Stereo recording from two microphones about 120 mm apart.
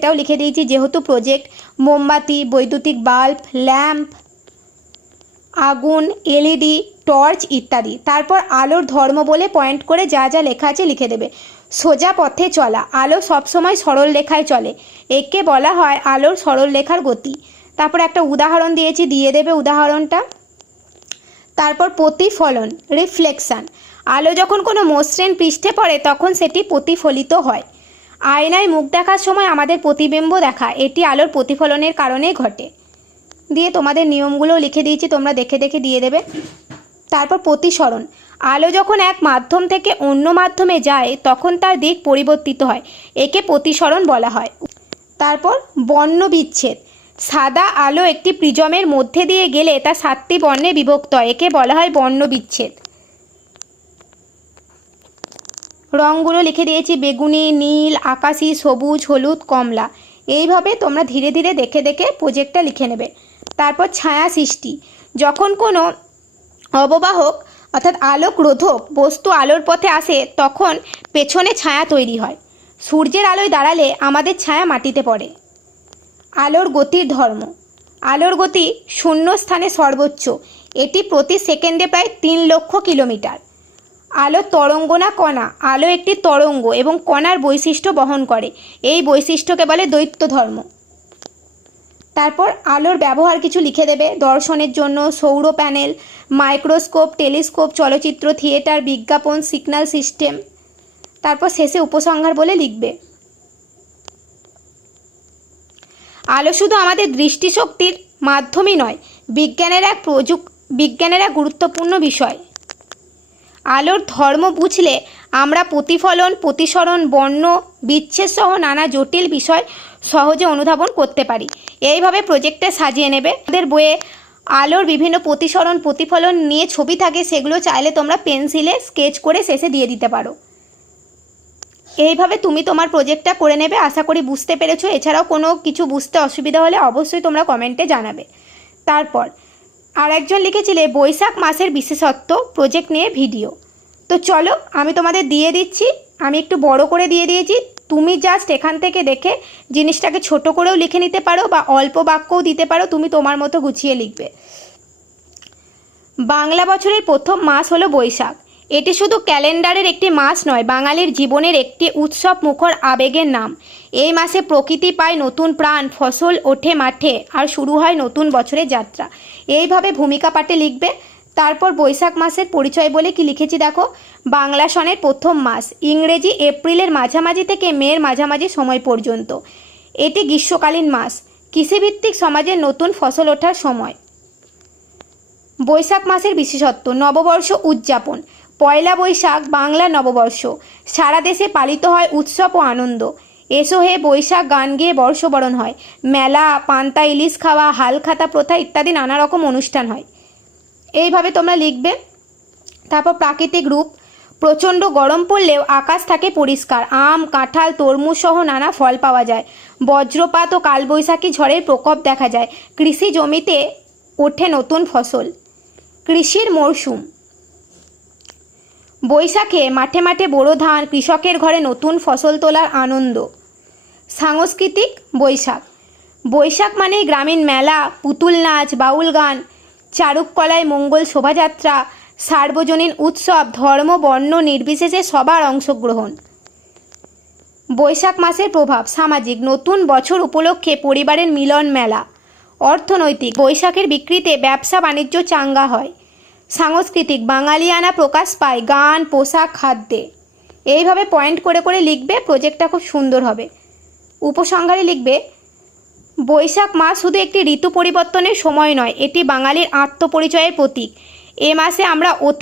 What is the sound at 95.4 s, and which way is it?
Speech, 25° right (ahead or behind).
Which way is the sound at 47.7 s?
20° right (ahead or behind).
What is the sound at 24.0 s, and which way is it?
A woman's voice, 15° right (ahead or behind).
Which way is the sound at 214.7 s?
20° right (ahead or behind).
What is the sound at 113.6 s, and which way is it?
Speech, 10° right (ahead or behind).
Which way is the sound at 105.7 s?
25° right (ahead or behind).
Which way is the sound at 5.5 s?
25° right (ahead or behind).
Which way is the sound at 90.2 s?
30° right (ahead or behind).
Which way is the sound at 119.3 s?
15° right (ahead or behind).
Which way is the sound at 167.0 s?
15° right (ahead or behind).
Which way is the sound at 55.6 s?
20° right (ahead or behind).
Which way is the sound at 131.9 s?
15° right (ahead or behind).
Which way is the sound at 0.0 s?
20° right (ahead or behind).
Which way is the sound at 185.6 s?
20° right (ahead or behind).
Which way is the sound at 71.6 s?
5° right (ahead or behind).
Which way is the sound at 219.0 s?
20° right (ahead or behind).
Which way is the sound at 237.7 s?
20° right (ahead or behind).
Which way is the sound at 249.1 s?
25° right (ahead or behind).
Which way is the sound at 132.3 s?
5° right (ahead or behind).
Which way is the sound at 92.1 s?
30° right (ahead or behind).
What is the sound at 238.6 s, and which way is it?
Speech, 25° right (ahead or behind).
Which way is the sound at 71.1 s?
Centre (ahead or behind).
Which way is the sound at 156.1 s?
20° right (ahead or behind).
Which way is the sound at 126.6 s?
5° left (ahead or behind).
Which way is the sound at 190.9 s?
15° right (ahead or behind).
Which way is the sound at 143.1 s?
20° right (ahead or behind).